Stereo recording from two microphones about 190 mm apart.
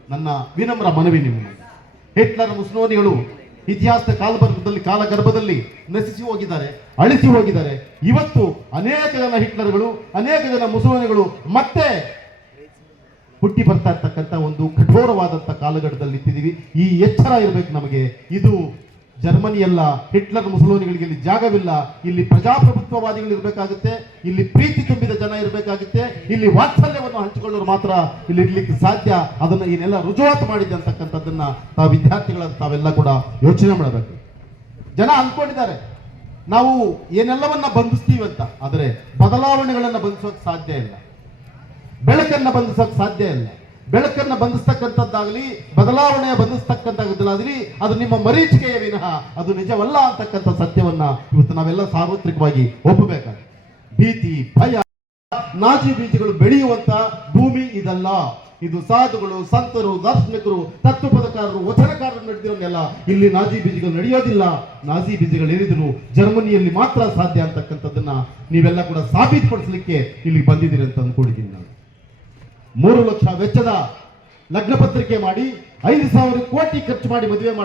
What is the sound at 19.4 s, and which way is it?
Speech, 30° right (ahead or behind).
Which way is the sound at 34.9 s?
35° right (ahead or behind).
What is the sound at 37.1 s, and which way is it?
A man's voice, 35° right (ahead or behind).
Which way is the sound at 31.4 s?
30° right (ahead or behind).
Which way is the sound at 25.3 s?
30° right (ahead or behind).